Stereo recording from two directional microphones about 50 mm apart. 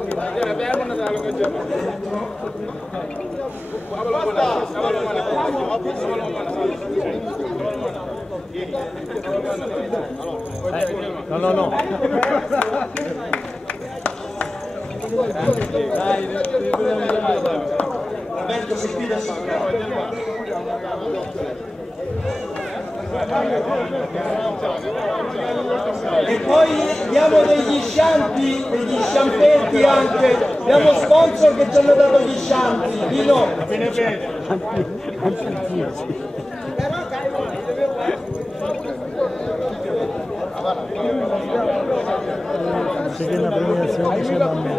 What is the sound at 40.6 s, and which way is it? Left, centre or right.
Chatter, centre.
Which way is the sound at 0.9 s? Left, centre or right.
Left.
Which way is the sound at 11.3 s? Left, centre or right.
Left.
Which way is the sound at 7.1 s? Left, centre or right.
Centre.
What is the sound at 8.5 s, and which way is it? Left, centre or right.
A man's voice, centre.